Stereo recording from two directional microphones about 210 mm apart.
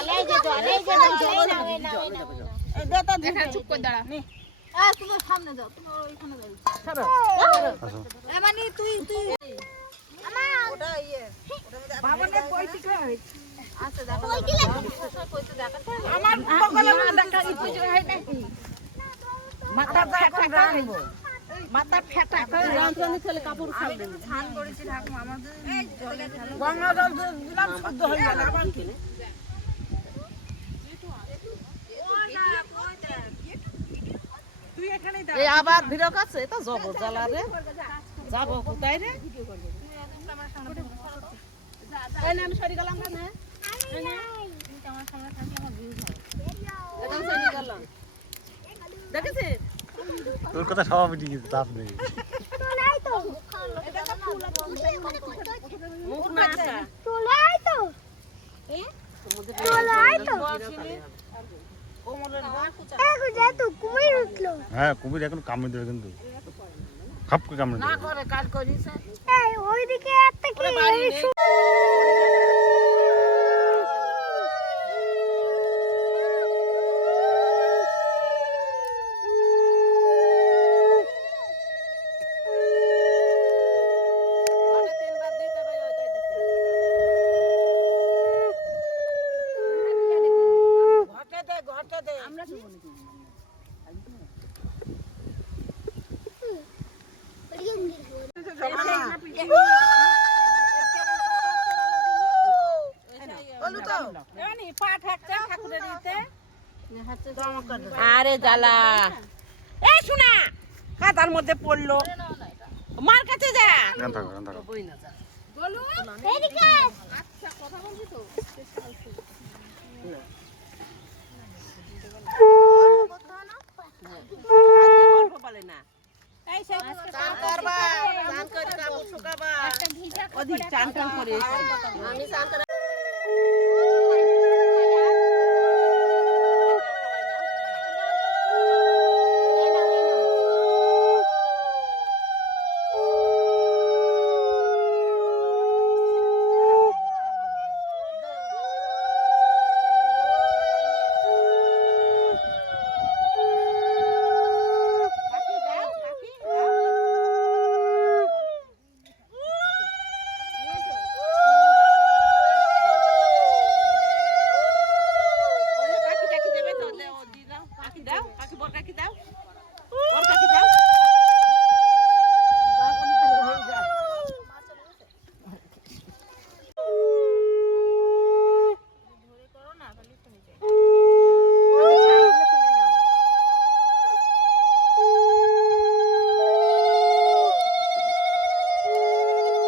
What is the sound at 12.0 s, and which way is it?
Speech, 40° right (ahead or behind).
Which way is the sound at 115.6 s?
35° left (ahead or behind).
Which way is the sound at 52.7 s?
10° left (ahead or behind).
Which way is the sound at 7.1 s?
15° right (ahead or behind).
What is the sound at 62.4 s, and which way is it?
Speech, 55° left (ahead or behind).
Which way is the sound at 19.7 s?
45° right (ahead or behind).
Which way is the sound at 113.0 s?
25° right (ahead or behind).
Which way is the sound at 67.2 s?
Centre (ahead or behind).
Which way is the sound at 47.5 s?
15° right (ahead or behind).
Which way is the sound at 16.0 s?
40° left (ahead or behind).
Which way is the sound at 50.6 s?
10° right (ahead or behind).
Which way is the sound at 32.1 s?
40° left (ahead or behind).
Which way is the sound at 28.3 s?
50° left (ahead or behind).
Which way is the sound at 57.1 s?
15° left (ahead or behind).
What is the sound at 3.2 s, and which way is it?
Speech, 50° right (ahead or behind).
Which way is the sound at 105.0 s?
50° left (ahead or behind).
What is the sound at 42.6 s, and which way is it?
Speech, 30° right (ahead or behind).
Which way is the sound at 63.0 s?
10° left (ahead or behind).